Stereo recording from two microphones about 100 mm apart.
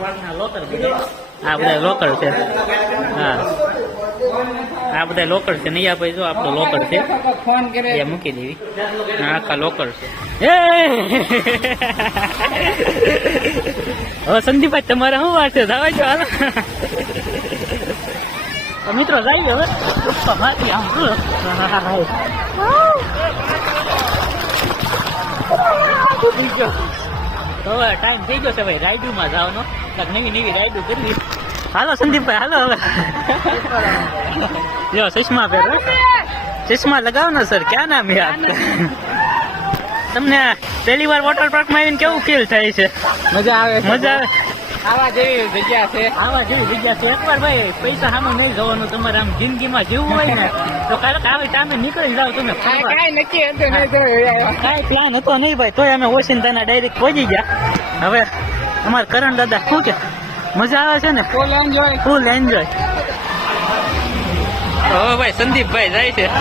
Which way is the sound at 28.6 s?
45° right (ahead or behind).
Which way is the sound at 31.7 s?
10° left (ahead or behind).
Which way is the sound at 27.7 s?
30° right (ahead or behind).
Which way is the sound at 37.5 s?
Centre (ahead or behind).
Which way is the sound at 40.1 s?
Centre (ahead or behind).